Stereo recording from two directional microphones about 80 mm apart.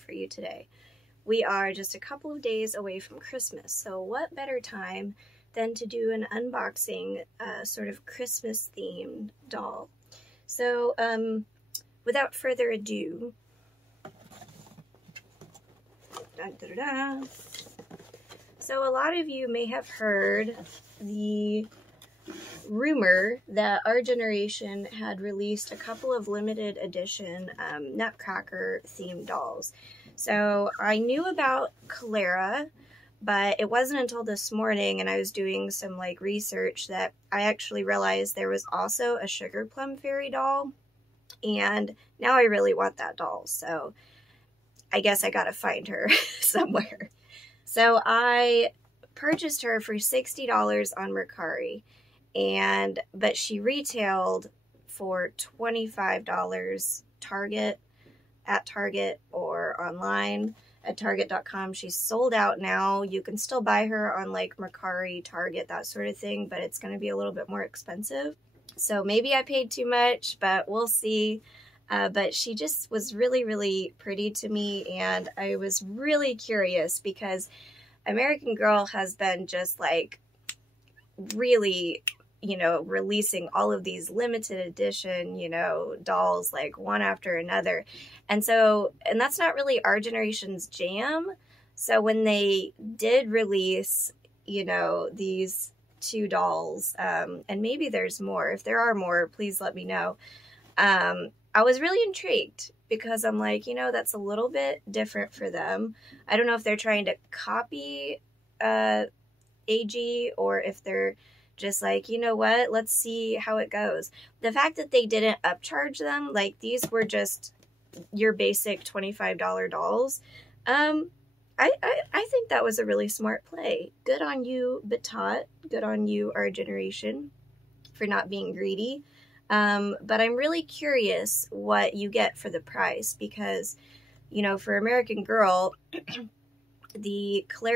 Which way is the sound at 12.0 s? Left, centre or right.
Centre.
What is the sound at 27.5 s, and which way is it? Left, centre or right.
Speech, centre.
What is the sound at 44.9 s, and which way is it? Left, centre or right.
Speech, centre.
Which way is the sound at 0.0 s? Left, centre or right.
Centre.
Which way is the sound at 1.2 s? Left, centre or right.
Centre.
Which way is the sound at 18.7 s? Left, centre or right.
Left.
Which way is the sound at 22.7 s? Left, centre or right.
Centre.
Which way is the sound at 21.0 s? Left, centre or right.
Centre.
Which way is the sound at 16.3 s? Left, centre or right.
Right.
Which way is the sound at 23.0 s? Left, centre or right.
Centre.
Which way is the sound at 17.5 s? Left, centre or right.
Centre.